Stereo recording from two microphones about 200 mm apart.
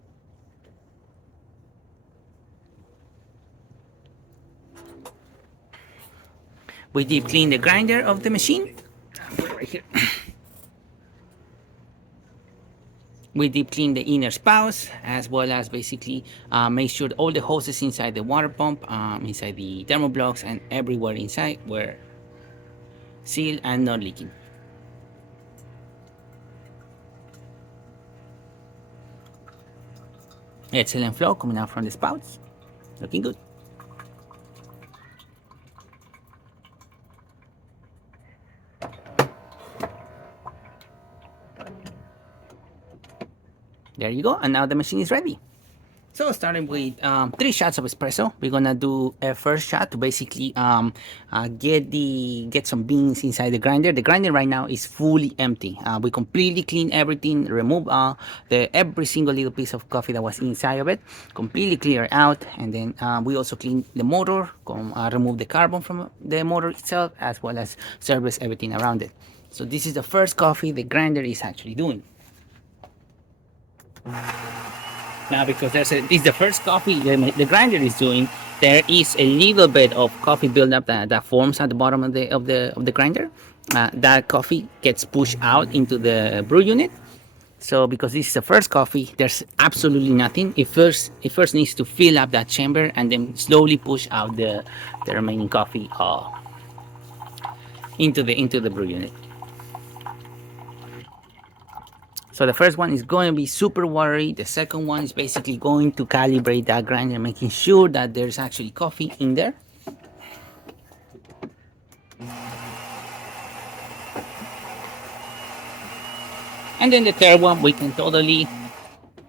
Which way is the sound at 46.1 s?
35° right (ahead or behind).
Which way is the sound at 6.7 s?
10° right (ahead or behind).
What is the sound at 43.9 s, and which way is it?
Speech, 20° right (ahead or behind).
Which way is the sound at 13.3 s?
25° right (ahead or behind).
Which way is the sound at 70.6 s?
Centre (ahead or behind).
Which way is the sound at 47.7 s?
20° right (ahead or behind).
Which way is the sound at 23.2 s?
30° right (ahead or behind).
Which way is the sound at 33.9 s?
10° right (ahead or behind).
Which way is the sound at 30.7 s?
25° right (ahead or behind).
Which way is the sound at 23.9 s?
30° right (ahead or behind).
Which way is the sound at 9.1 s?
50° right (ahead or behind).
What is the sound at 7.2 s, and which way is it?
Speech, 40° right (ahead or behind).